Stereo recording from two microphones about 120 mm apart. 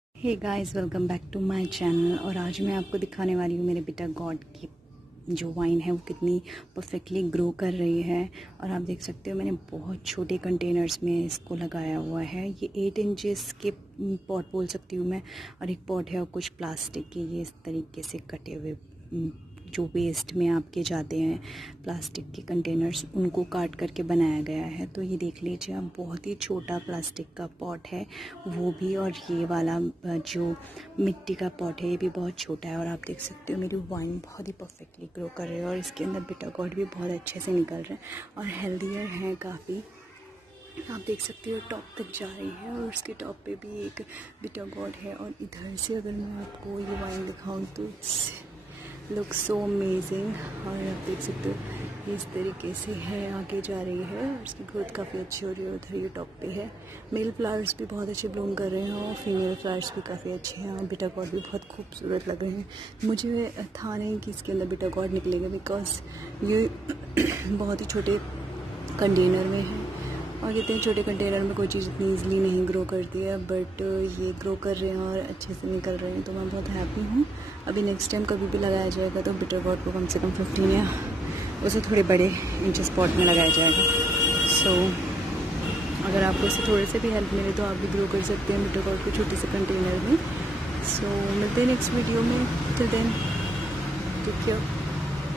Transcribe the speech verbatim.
Hey guys, welcome back to my channel. और आज मैं आपको दिखाने वाली हूँ मेरे बिटर गॉड की जो वाइन है वो कितनी परफेक्टली ग्रो कर रही है। और आप देख सकते हो मैंने बहुत छोटे कंटेनर्स में इसको लगाया हुआ है। ये एट इंचेस के पॉट बोल सकती हूँ मैं। और एक पॉट है और कुछ प्लास्टिक के ये इस तरीके से कटे हुए जो वेस्ट में आपके जाते हैं प्लास्टिक के कंटेनर्स, उनको काट करके बनाया गया है। तो ये देख लीजिए आप, बहुत ही छोटा प्लास्टिक का पॉट है वो भी। और ये वाला जो मिट्टी का पॉट है ये भी बहुत छोटा है। और आप देख सकते हो मेरी वाइन बहुत ही परफेक्टली ग्रो कर रही है और इसके अंदर बिटर गॉड भी बहुत अच्छे से निकल रहे हैं और हेल्दियर हैं काफ़ी। आप देख सकते हो टॉप तक जा रही है और उसके टॉप पे भी एक बिटर गॉड है। और इधर से अगर मैं आपको ये वाइन दिखाऊँ तो लुक सो अमेजिंग। और आप देख सकते हो इस तरीके से है, आगे जा रही है और उसकी ग्रोथ काफ़ी अच्छी हो रही है। उधर ये टॉप पे है। मेल फ्लावर्स भी बहुत अच्छे ब्लूम कर रहे हैं और फीमेल फ्लावर्स भी काफ़ी अच्छे हैं। और बिटर गॉड भी बहुत खूबसूरत लग रहे हैं। मुझे था नहीं कि इसके अंदर बिटर गॉड निकलेगा बिकॉज ये बहुत ही छोटे कंटेनर में है और इतने छोटे कंटेनर में कोई चीज़ इतनी ईजिली नहीं ग्रो करती है। बट ये ग्रो कर रहे हैं और अच्छे से निकल रहे हैं तो मैं बहुत हैप्पी हूँ। अभी नेक्स्ट टाइम कभी भी लगाया जाएगा तो बिटर गॉड को कम से कम फिफ्टीन या उसे थोड़े बड़े इंचेस पॉट में लगाया जाएगा। सो so, अगर आपको इससे थोड़े से भी हेल्प मिले तो आप भी ग्रो कर सकते हैं बिटर गॉड को छोटे से कंटेनर में। सो so, मिलते हैं नेक्स्ट वीडियो में। Till then take care.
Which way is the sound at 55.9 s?
35° right (ahead or behind).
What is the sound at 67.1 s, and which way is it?
Speech, 25° right (ahead or behind).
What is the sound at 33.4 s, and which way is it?
Speech, 20° left (ahead or behind).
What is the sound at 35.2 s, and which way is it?
Speech, centre (ahead or behind).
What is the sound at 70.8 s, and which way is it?
Speech, 20° right (ahead or behind).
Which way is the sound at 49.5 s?
15° right (ahead or behind).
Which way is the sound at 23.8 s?
Centre (ahead or behind).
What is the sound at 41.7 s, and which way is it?
Speech, 15° right (ahead or behind).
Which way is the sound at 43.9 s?
15° right (ahead or behind).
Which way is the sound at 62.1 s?
40° right (ahead or behind).